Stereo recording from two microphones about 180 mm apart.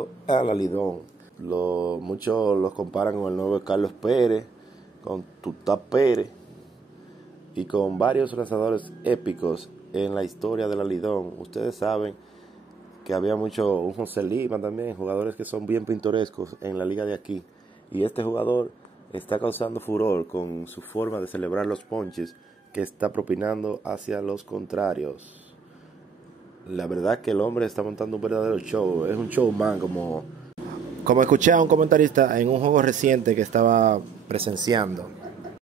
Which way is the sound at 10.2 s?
Centre (ahead or behind).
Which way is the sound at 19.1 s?
30° left (ahead or behind).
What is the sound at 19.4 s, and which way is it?
Speech, 10° left (ahead or behind).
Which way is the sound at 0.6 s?
20° left (ahead or behind).